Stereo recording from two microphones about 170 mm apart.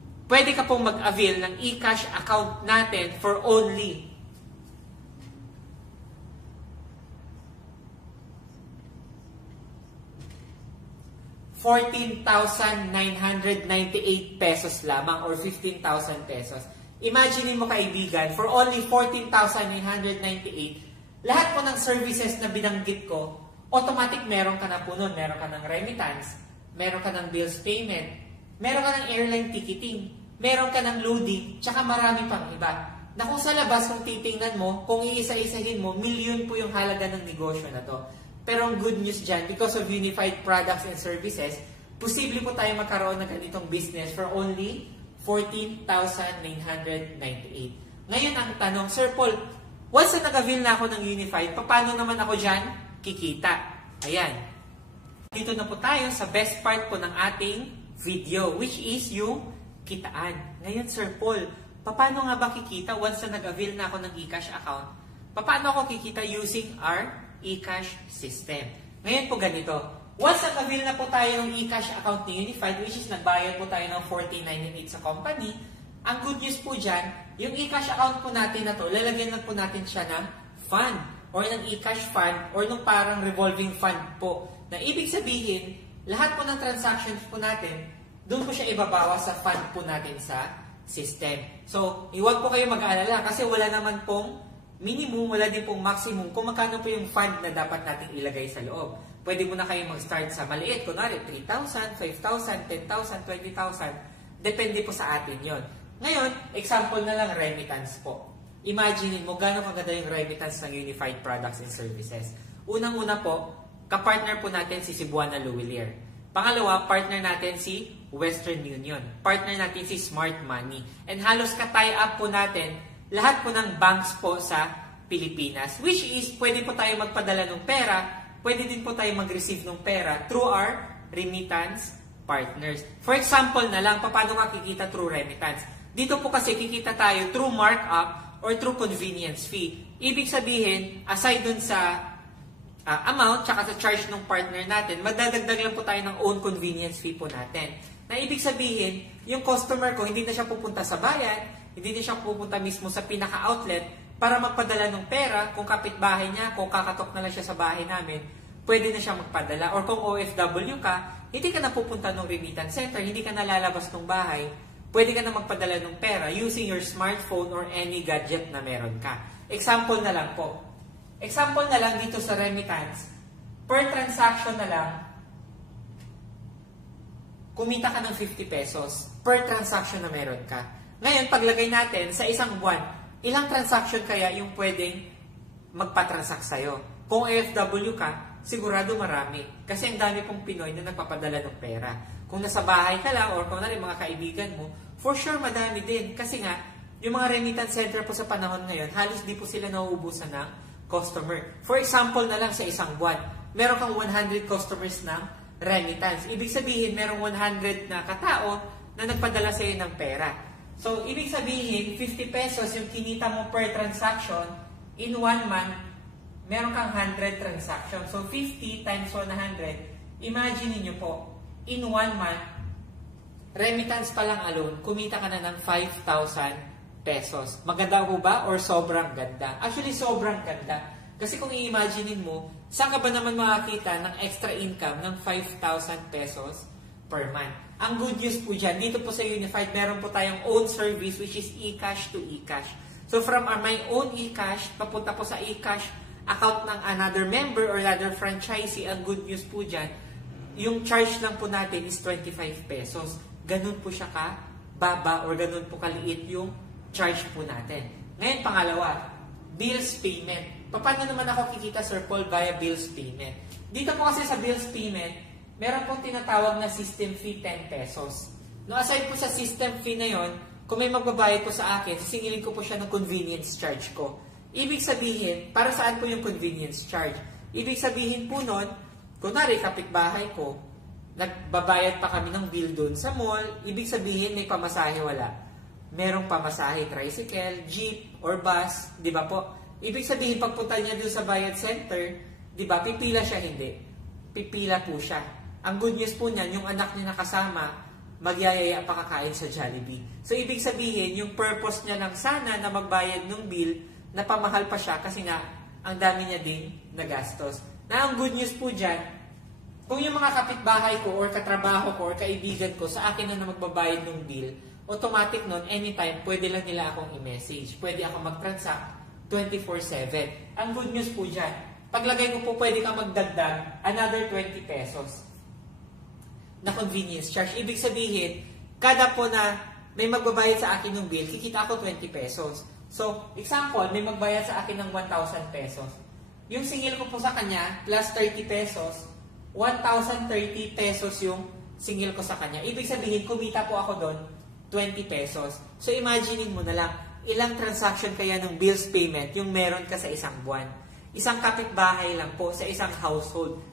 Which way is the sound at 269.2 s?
30° right (ahead or behind).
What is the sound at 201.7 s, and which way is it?
A woman's voice, 15° right (ahead or behind).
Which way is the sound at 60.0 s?
10° right (ahead or behind).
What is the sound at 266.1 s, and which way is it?
A woman's voice, 15° right (ahead or behind).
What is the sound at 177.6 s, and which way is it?
A woman's voice, 20° right (ahead or behind).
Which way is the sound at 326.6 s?
25° right (ahead or behind).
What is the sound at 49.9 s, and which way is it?
A woman's voice, 15° right (ahead or behind).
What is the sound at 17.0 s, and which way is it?
A woman's voice, 20° right (ahead or behind).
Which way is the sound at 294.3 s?
20° right (ahead or behind).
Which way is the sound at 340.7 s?
25° right (ahead or behind).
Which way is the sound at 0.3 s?
Centre (ahead or behind).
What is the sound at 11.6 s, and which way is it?
A woman's voice, 20° right (ahead or behind).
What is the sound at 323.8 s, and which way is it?
A man's voice, 15° right (ahead or behind).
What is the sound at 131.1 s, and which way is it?
A woman's voice, 10° right (ahead or behind).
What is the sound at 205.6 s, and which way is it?
A woman's voice, 20° right (ahead or behind).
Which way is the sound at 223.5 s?
25° right (ahead or behind).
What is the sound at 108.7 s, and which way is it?
A woman's voice, 25° right (ahead or behind).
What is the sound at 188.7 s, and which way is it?
A woman's voice, 15° right (ahead or behind).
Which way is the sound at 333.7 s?
10° right (ahead or behind).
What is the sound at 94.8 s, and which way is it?
A woman's voice, 15° right (ahead or behind).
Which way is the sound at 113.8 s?
10° right (ahead or behind).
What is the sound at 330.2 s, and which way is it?
A woman's voice, 20° right (ahead or behind).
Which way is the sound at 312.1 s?
25° right (ahead or behind).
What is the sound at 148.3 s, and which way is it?
A woman's voice, 15° right (ahead or behind).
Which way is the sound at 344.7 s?
25° right (ahead or behind).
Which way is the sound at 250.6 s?
10° right (ahead or behind).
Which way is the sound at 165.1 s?
15° right (ahead or behind).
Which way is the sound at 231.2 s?
25° right (ahead or behind).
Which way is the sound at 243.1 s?
15° right (ahead or behind).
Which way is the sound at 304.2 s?
15° right (ahead or behind).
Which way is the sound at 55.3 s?
10° right (ahead or behind).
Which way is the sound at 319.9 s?
25° right (ahead or behind).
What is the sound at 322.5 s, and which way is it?
A woman's voice, 25° right (ahead or behind).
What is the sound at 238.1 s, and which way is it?
A woman's voice, 25° right (ahead or behind).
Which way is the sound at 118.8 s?
5° right (ahead or behind).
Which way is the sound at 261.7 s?
25° right (ahead or behind).